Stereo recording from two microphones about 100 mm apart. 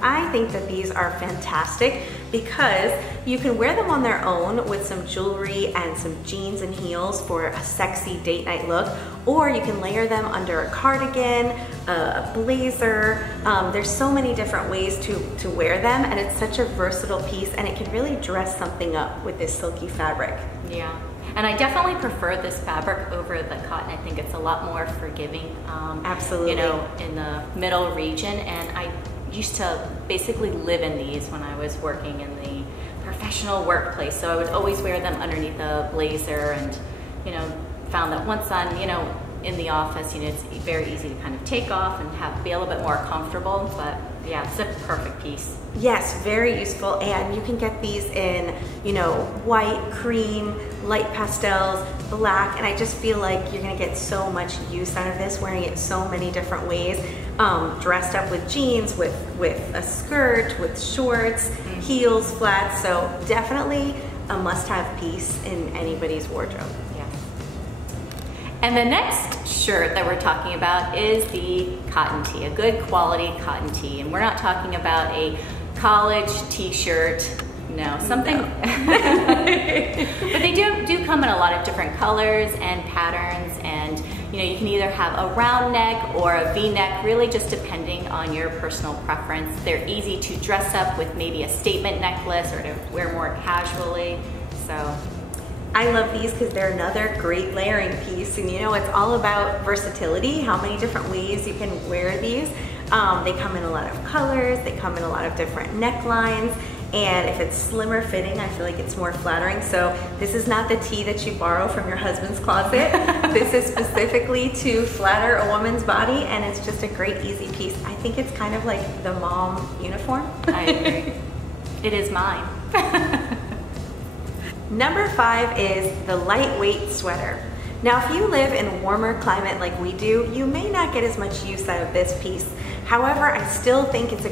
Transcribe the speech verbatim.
I think that these are fantastic because you can wear them on their own with some jewelry and some jeans and heels for a sexy date night look, or you can layer them under a cardigan, a blazer. Um, there's so many different ways to, to wear them, and it's such a versatile piece, and it can really dress something up with this silky fabric. Yeah. And I definitely prefer this fabric over the cotton. I think it's a lot more forgiving. Um, Absolutely. You know, in the middle region. And I used to basically live in these when I was working in the professional workplace. So I would always wear them underneath a blazer, and, you know, found that once I'm, you know, in the office, you know, it's very easy to kind of take off and have be a little bit more comfortable. But yeah, it's a perfect piece. Yes, very useful, and you can get these in, you know, white, cream, light pastels, black, and I just feel like you're gonna get so much use out of this, wearing it so many different ways, um, dressed up with jeans, with, with a skirt, with shorts, mm-hmm. heels, flats, so definitely a must-have piece in anybody's wardrobe. Yeah. And the next shirt that we're talking about is the cotton tee, a good quality cotton tee. And we're not talking about a college t-shirt, no, something. No. But they do, do come in a lot of different colors and patterns, and you know, you can either have a round neck or a V-neck, really just depending on your personal preference. They're easy to dress up with maybe a statement necklace or to wear more casually, so. I love these because they're another great layering piece, and you know, it's all about versatility, how many different ways you can wear these. Um, they come in a lot of colors, they come in a lot of different necklines, and if it's slimmer fitting, I feel like it's more flattering. So this is not the tee that you borrow from your husband's closet. This is specifically to flatter a woman's body, and it's just a great, easy piece. I think it's kind of like the mom uniform. I agree. It is mine. Number five is the lightweight sweater. Now, if you live in a warmer climate like we do, you may not get as much use out of this piece. However, I still think it's a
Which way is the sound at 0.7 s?
10° left (ahead or behind).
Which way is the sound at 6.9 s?
5° left (ahead or behind).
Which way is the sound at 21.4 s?
15° right (ahead or behind).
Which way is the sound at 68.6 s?
15° right (ahead or behind).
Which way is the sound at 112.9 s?
15° right (ahead or behind).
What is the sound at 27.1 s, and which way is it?
A woman's voice, 15° right (ahead or behind).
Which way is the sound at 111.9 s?
5° left (ahead or behind).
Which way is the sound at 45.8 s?
10° left (ahead or behind).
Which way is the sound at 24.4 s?
15° right (ahead or behind).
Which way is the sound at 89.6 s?
15° right (ahead or behind).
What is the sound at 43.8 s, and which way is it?
A woman's voice, 10° right (ahead or behind).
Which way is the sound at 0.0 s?
10° left (ahead or behind).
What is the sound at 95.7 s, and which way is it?
A woman's voice, 5° left (ahead or behind).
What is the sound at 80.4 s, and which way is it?
A woman's voice, 15° right (ahead or behind).